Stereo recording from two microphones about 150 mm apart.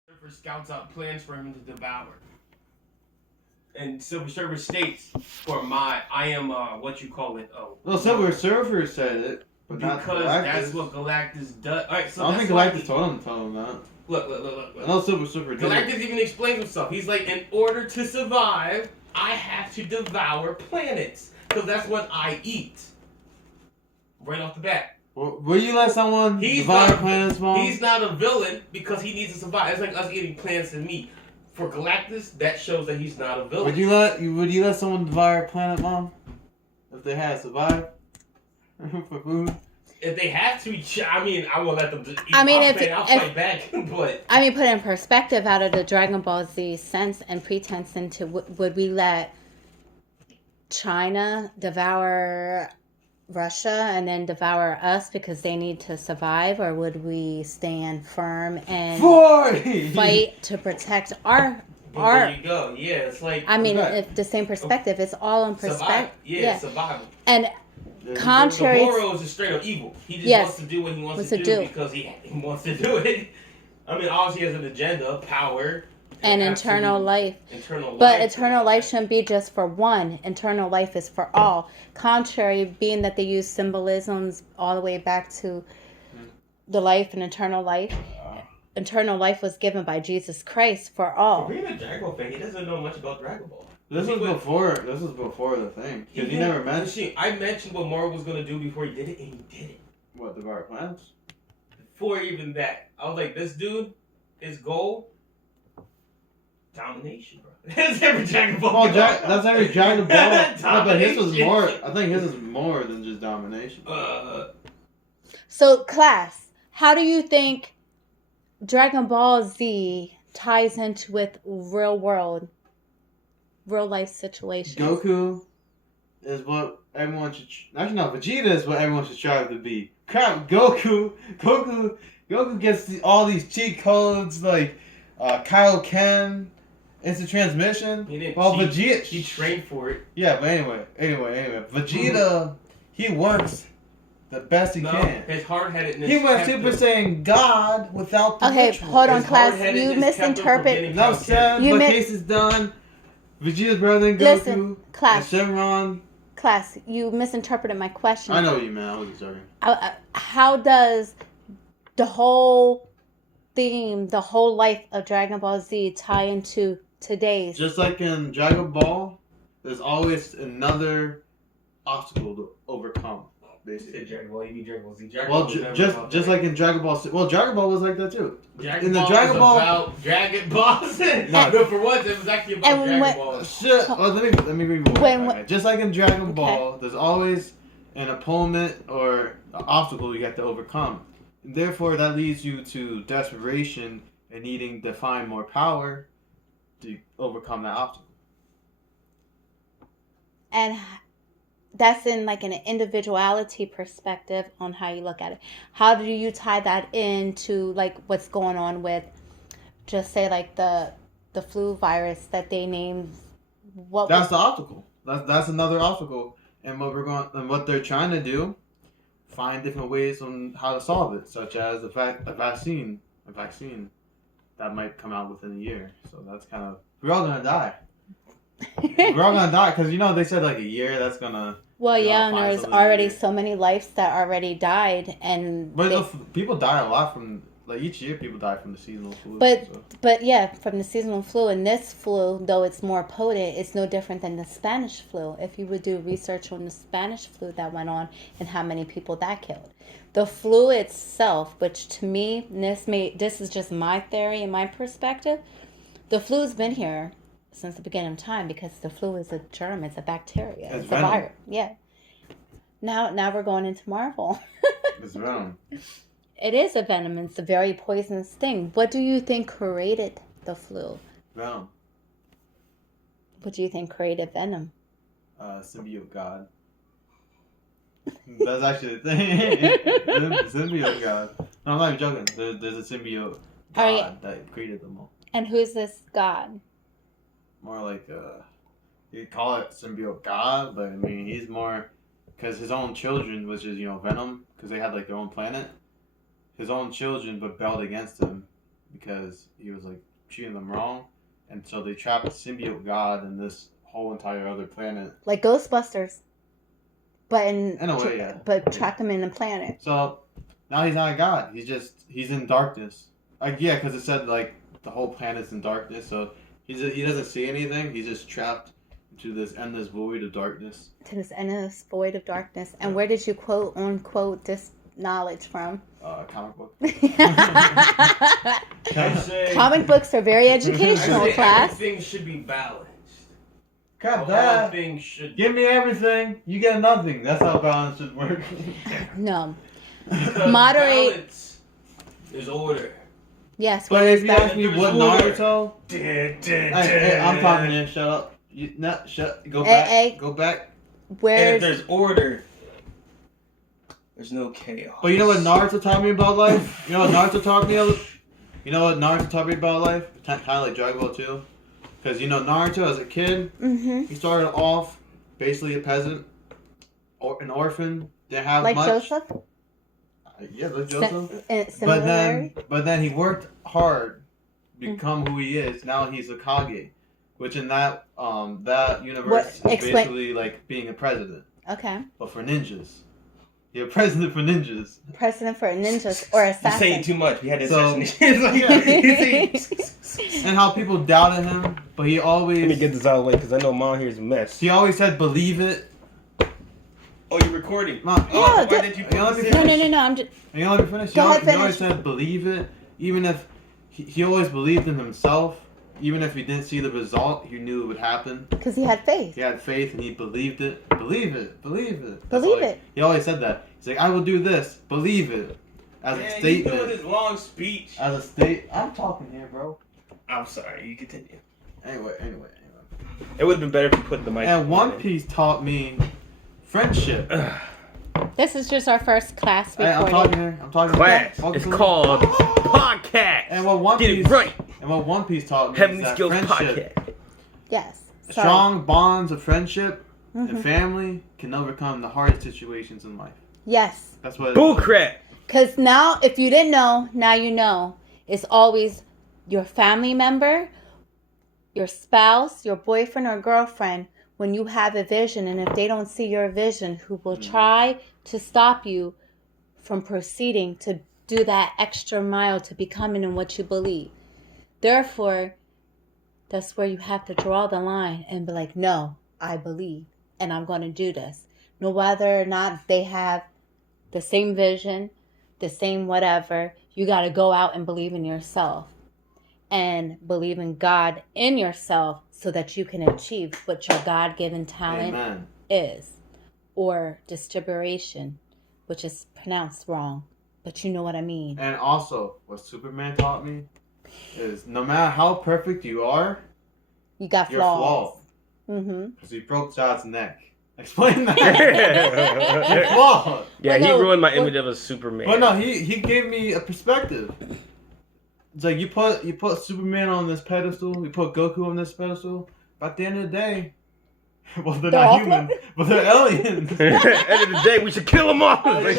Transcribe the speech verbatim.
Surfer scouts out plans for him to devour. And Silver Surfer states, for my, I am, uh, what you call it, oh. Well, Silver Surfer said it, but because not Galactus. That's what Galactus does. All right, so I don't think Galactus told him to tell him that. Look, look, look, look. look. I know Silver Surfer did. Galactus even explains himself. He's like, in order to survive, I have to devour planets. Because that's what I eat. Right off the bat. Well, will you let someone he's devour planets, Mom? He's not a villain because he needs to survive. It's like us eating plants and meat. For Galactus, that shows that he's not a villain. Would you let Would you let someone devour a planet, Mom? If they had to survive? For food? If they have to, I mean, I won't let them eat I mean, if, I'll if, fight back. But I mean, put in perspective, out of the Dragon Ball Z sense and pretense into, would we let China devour Russia and then devour us because they need to survive, or would we stand firm and Boy! fight to protect our well, our there you go. Yeah, it's like I mean okay. if the same perspective, it's all in perspective. Yeah, yeah, survival. And contrary Goro is straight up evil. He just yes, wants to do what he wants, wants to, to do, do because he, he wants to do it. I mean, obviously he has an agenda, power. And eternal life. Eternal but life. eternal life shouldn't be just for one. Eternal life is for all. Contrary, being that they use symbolisms all the way back to the life and eternal life. Eternal life was given by Jesus Christ for all. For being a Dragon Ball fan, he doesn't know much about Dragon Ball. This was before. This was before the thing. Because he, he never mentioned. I mentioned what Marvel was gonna do before he did it, and he did it. What, devour planets? Before even that, I was like, this dude, his goal. Domination, bro. That's every Dragon Ball. Oh, ja- that's every Dragon Ball. No, but his was more. I think his is more than just domination. Uh. So, class, how do you think Dragon Ball Z ties into with real world, real life situations? Goku is what everyone should. Actually, no, Vegeta is what everyone should strive to be. Crap, Goku, Goku, Goku gets the, all these cheat codes like uh, Kaioken. Instant transmission. He didn't well, cheat. Vegeta. He trained for it. Yeah, but anyway, anyway, anyway. Vegeta, he works the best he no, can. His hard-headedness. He went Super Saiyan God without the Okay, ritual. hold on, his class. You misinterpret. No, said, but mis- case is done. Vegeta's brother than Goku. Listen, class. And Shenron. Class, you misinterpreted my question. I know what you meant. I wasn't joking. I, I, how does the whole theme, the whole life of Dragon Ball Z tie into today's? Just like in Dragon Ball, there's always another obstacle to overcome. Basically, Dragon Ball, you need Dragon Ball Z. Dragon well, Ball just just like in Dragon Ball, well, Dragon Ball was like that too. Dragon in the Ball Dragon Ball, about Dragon Ball Z. No, no, for once it was actually about Dragon when, Ball. Shit. Well, let me let me read when, when, Just like in Dragon okay. Ball, there's always an opponent or an obstacle you have to overcome. And therefore, that leads you to desperation and needing to find more power to overcome that obstacle. And that's in like an individuality perspective on how you look at it. How do you tie that into like what's going on with, just say like the the flu virus that they named? What that's was, the obstacle. That's that's another obstacle, and what we're going and what they're trying to do. Find different ways on how to solve it, such as a, va- a vaccine, a vaccine that might come out within a year. So that's kind of we're all gonna die. we're all gonna die because you know they said like a year. That's gonna. Well, yeah, and there's already so many lives that already died, and but they, people die a lot from like each year. People die from the seasonal flu. But so. but yeah, from the seasonal flu, and this flu, though it's more potent, it's no different than the Spanish flu. If you would do research on the Spanish flu that went on and how many people that killed, the flu itself, which to me, this may this is just my theory and my perspective, the flu's been here since the beginning of time because the flu is a germ, it's a bacteria, it's, it's a virus. Yeah. Now, now we're going into Marvel. It's venom. It is a venom. It's a very poisonous thing. What do you think created the flu? Venom. What do you think created venom? Uh, symbiote god. That's actually the thing. Symbiote god. No, I'm not even joking. There, there's a symbiote god you... that created them all. And who's this god? More like uh, you call it symbiote god, but I mean he's more because his own children, which is you know Venom, because they had like their own planet. His own children rebelled against him because he was like treating them wrong, and so they trapped a symbiote god in this whole entire other planet. Like Ghostbusters. But in, in a way, tra- yeah. But trapped him in a planet. So now he's not a god. He's just he's in darkness. Like yeah, because it said like the whole planet's in darkness. So he's he doesn't see anything. He's just trapped into this endless void of darkness. To this endless void of darkness. And yeah. Where did you quote unquote this knowledge from? Uh, comic book. say, comic books are very educational. I say class. Everything should be balanced. Cut that. Should... Give me everything. You get nothing. That's how balance should work. No. Moderate. Balance is order. Yes. But if you ask me what Naruto, hey, hey, I'm talking here. Shut up. You not shut. Go back. Hey, hey. Go back. Where? And if there's order, there's no chaos. But you know what Naruto taught me about life? You know what Naruto taught me? You know what Naruto taught me about life? Kind of like Dragon Ball too. Because, you know, Naruto, as a kid, mm-hmm. he started off basically a peasant, or an orphan, didn't have like much. Like Joseph? Uh, yeah, like Joseph. S- but then but then he worked hard to become mm-hmm. who he is. Now he's a Kage, which in that um that universe what? is Explain. basically like being a president. Okay. But for ninjas. You're a president for ninjas. President for ninjas or assassins. You're saying too much. We had to so, and how people doubted him, but he always... Let me get this out of the way, because I know Mom here's a mess. He always said, believe it. Oh, you're recording. Mom, oh, why do, did you... you no, no, no, no, I'm just... You know, let me finish. Go he, ahead, he finish. always said, believe it. Even if... He, he always believed in himself. Even if he didn't see the result, he knew it would happen. Because he had faith. He had faith, and he believed it. Believe it. Believe it. That's believe it. He, he always said that. He's like, I will do this. Believe it. As Man, a statement. He's doing his long speech. As a state... I'm talking here, bro. I'm sorry. You continue. Anyway, anyway, anyway. It would have been better if you put the mic. And One Piece taught me friendship. This is just our first class recording. Hey, I'm talking here. I'm talking class. Here. It's called podcast. And what One Get Piece... It right. And what One Piece taught me Heavenly is that Skills friendship... Podcast. Yes. Sorry. Strong bonds of friendship mm-hmm. and family can overcome the hardest situations in life. Yes. That's what... Bullcrap. Because now, if you didn't know, now you know. It's always... your family member, your spouse, your boyfriend or girlfriend, when you have a vision, and if they don't see your vision, who will try to stop you from proceeding to do that extra mile to becoming in what you believe. Therefore, that's where you have to draw the line and be like, no, I believe, and I'm going to do this. No whether or not they have the same vision, the same whatever, you got to go out and believe in yourself. And believe in God in yourself so that you can achieve what your God-given talent Amen. is. Or distribution, which is pronounced wrong. But you know what I mean. And also, what Superman taught me is no matter how perfect you are, you got you're flaws. You're flawed. Mm-hmm. Because he broke Zod's neck. Explain that. You're flawed. Yeah, no, he ruined my image well, of a Superman. But no, he, he gave me a perspective. It's like you put you put Superman on this pedestal, you put Goku on this pedestal, but at the end of the day, well, they're, they're not human, but they're aliens. At the end of the day, we should kill them all.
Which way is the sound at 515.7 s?
55° left (ahead or behind).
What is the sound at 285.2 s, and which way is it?
A woman's voice, 35° right (ahead or behind).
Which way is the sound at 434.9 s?
60° left (ahead or behind).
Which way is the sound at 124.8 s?
50° left (ahead or behind).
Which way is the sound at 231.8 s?
30° right (ahead or behind).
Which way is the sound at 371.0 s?
25° right (ahead or behind).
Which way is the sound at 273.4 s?
25° right (ahead or behind).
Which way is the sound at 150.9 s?
50° left (ahead or behind).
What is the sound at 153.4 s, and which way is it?
Speech, 45° left (ahead or behind).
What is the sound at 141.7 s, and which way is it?
Speech, 60° left (ahead or behind).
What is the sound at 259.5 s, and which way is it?
A woman's voice, 30° right (ahead or behind).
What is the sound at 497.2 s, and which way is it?
Speech, 30° right (ahead or behind).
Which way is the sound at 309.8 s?
50° left (ahead or behind).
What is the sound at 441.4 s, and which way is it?
Speech, 50° left (ahead or behind).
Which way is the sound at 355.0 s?
45° left (ahead or behind).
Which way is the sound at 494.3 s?
55° left (ahead or behind).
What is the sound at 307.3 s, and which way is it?
A woman's voice, 20° right (ahead or behind).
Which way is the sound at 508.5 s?
50° left (ahead or behind).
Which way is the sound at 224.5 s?
45° left (ahead or behind).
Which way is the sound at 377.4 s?
50° left (ahead or behind).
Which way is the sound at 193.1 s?
60° left (ahead or behind).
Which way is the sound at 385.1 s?
20° right (ahead or behind).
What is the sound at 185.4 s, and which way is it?
Speech, 55° left (ahead or behind).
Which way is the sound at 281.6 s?
50° left (ahead or behind).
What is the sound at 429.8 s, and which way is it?
Speech, 55° left (ahead or behind).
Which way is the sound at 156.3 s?
25° right (ahead or behind).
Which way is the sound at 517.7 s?
10° right (ahead or behind).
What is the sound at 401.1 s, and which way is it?
Speech, 25° right (ahead or behind).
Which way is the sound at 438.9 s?
55° left (ahead or behind).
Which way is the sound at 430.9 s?
15° right (ahead or behind).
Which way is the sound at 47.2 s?
30° right (ahead or behind).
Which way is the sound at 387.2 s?
60° left (ahead or behind).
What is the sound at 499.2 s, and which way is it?
Speech, 60° left (ahead or behind).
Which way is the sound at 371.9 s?
50° left (ahead or behind).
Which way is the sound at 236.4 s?
60° left (ahead or behind).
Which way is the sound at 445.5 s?
25° right (ahead or behind).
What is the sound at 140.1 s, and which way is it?
Speech, 60° left (ahead or behind).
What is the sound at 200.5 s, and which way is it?
A woman's voice, 25° right (ahead or behind).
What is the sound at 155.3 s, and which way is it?
Speech, 50° left (ahead or behind).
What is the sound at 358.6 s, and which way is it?
Speech, 45° left (ahead or behind).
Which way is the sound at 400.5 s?
50° left (ahead or behind).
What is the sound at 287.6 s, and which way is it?
Speech, 55° left (ahead or behind).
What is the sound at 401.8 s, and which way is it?
Speech, 50° left (ahead or behind).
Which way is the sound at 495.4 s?
50° left (ahead or behind).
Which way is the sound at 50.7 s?
25° right (ahead or behind).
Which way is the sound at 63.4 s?
25° right (ahead or behind).